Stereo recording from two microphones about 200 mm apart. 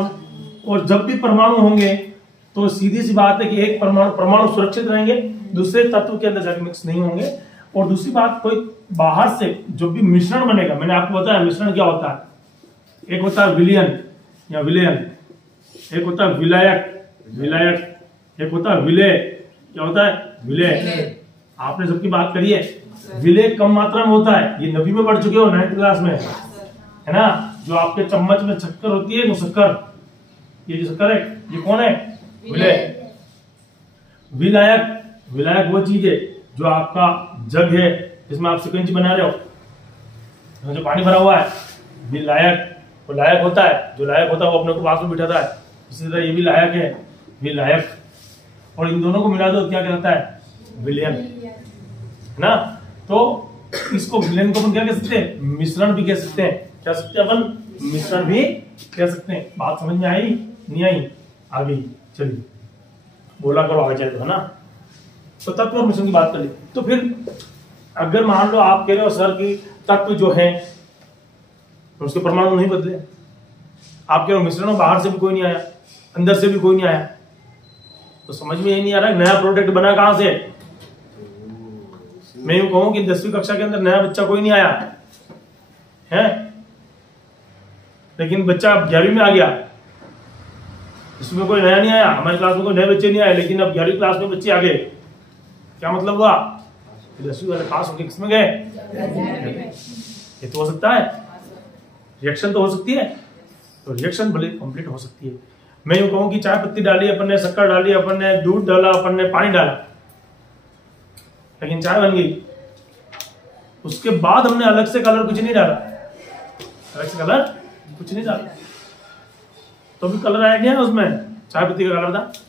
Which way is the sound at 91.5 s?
5° left (ahead or behind).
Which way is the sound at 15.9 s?
5° right (ahead or behind).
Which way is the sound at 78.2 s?
5° left (ahead or behind).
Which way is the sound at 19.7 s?
5° right (ahead or behind).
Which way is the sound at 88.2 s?
Centre (ahead or behind).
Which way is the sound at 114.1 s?
5° left (ahead or behind).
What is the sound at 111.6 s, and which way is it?
A man's voice, 5° left (ahead or behind).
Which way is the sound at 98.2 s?
Centre (ahead or behind).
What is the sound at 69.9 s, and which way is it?
Speech, 15° left (ahead or behind).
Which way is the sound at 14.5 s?
Centre (ahead or behind).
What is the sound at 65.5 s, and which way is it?
Speech, 20° left (ahead or behind).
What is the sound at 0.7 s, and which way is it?
Speech, 10° left (ahead or behind).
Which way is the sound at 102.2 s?
5° left (ahead or behind).